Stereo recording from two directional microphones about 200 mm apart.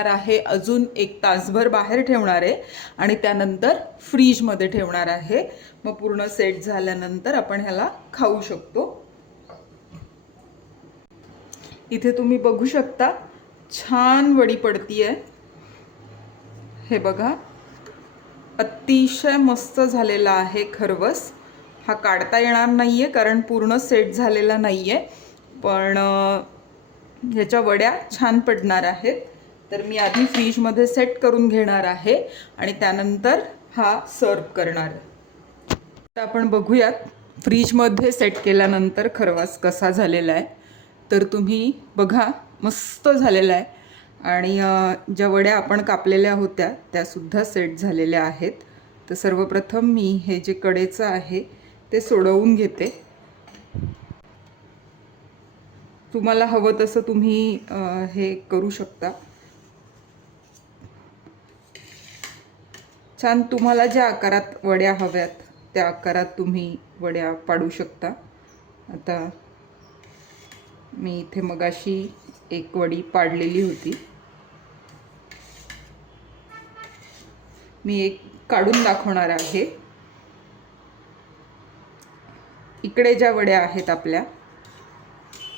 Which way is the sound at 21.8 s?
55° left (ahead or behind).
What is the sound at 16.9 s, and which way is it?
A woman's voice, 50° left (ahead or behind).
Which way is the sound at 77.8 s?
50° right (ahead or behind).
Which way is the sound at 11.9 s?
50° left (ahead or behind).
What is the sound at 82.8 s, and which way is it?
Speech, 55° right (ahead or behind).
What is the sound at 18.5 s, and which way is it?
A woman's voice, 50° left (ahead or behind).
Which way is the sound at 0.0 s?
60° left (ahead or behind).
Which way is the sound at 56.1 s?
50° right (ahead or behind).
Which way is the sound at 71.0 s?
50° right (ahead or behind).